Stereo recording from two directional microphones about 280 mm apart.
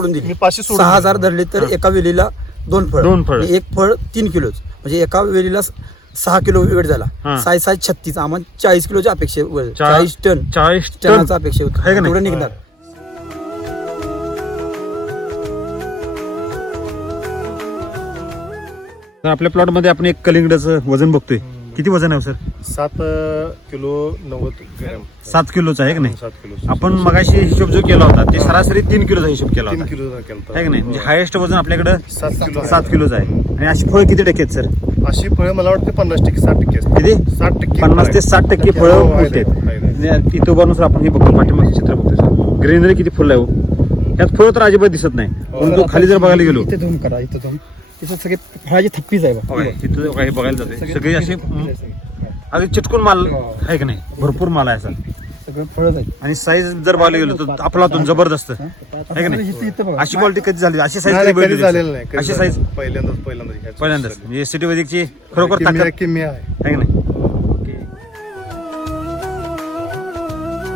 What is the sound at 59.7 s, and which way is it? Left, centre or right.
Speech, right.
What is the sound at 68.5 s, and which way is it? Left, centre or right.
Music, centre.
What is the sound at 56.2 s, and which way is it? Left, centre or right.
A man's voice, centre.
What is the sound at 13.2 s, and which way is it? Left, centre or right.
Music, centre.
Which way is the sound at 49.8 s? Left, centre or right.
Centre.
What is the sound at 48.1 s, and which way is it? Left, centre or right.
Speech, right.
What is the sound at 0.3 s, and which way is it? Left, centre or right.
Speech, centre.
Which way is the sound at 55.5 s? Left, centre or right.
Right.